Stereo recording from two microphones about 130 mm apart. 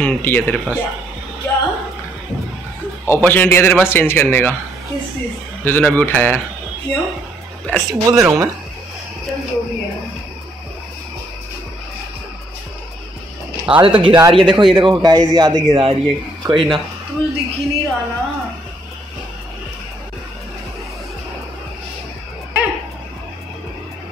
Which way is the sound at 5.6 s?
15° left (ahead or behind).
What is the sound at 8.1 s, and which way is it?
Speech, 25° right (ahead or behind).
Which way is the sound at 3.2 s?
15° left (ahead or behind).